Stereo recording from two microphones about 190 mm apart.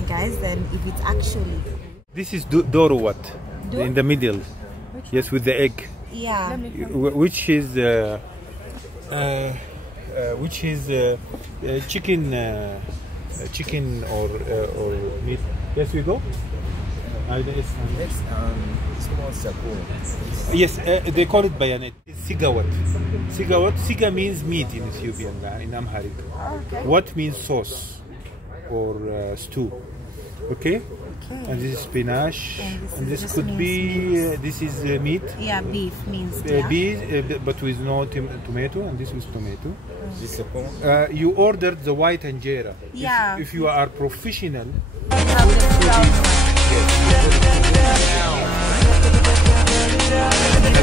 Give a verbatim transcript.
guys, then if it's actually... This is Doro what? Doro? In the middle. Which yes, with the egg. Yeah. Which is... Uh, uh, uh, which is uh, uh, chicken... Uh, uh, chicken or, uh, or meat. Yes, we go? Uh, it's um, small sakura. Yes, uh, they call it bayanet. It's sigawat. Sigawat. Siga means meat in Ethiopian, in Amharic. Okay. What means sauce or uh, stew. Okay? Okay. And this is spinach. And this, and this, this could be, uh, this is uh, meat. Yeah, beef means. Uh, yeah. Beef, uh, but with no tom tomato, and this with tomato. Mm. Uh, you ordered the white injera. Yeah. If, if you are professional. Yes.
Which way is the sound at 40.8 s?
50° right (ahead or behind).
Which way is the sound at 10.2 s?
45° right (ahead or behind).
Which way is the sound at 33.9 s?
50° right (ahead or behind).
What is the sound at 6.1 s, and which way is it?
Speech, 25° right (ahead or behind).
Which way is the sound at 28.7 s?
50° right (ahead or behind).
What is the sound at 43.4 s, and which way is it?
Speech, 50° right (ahead or behind).